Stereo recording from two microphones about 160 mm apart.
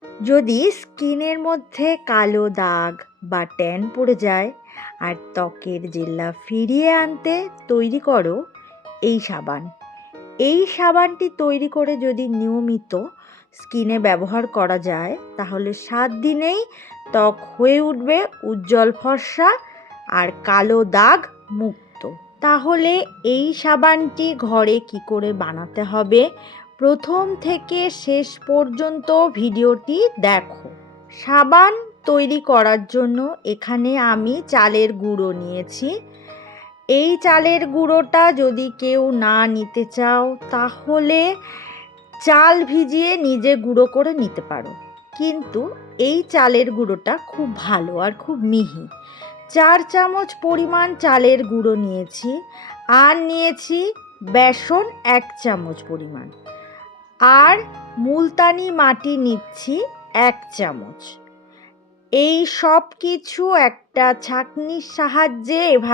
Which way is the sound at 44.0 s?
25° left (ahead or behind).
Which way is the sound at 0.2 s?
15° left (ahead or behind).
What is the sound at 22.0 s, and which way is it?
A woman's voice, 25° left (ahead or behind).